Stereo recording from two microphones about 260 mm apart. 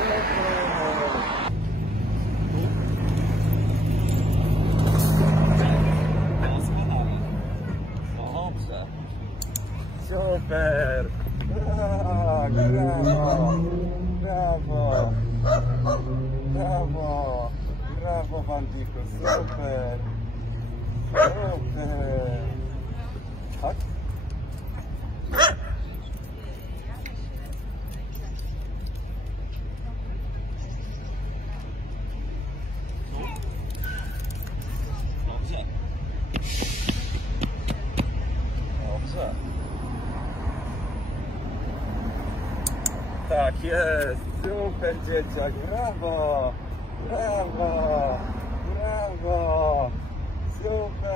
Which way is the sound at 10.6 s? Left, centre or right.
Centre.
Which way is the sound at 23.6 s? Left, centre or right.
Centre.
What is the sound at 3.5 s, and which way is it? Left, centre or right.
Vehicle, right.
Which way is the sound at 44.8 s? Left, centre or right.
Centre.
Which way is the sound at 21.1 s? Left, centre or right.
Centre.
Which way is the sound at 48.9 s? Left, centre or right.
Centre.